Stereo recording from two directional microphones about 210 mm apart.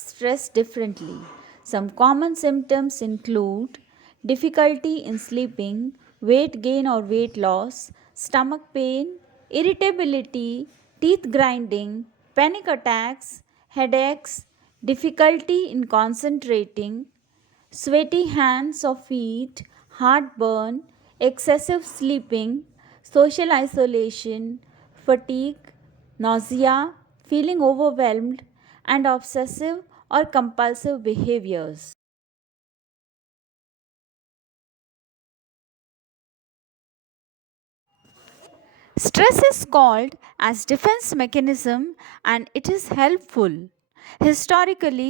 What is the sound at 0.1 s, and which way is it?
A woman's voice, 20° right (ahead or behind).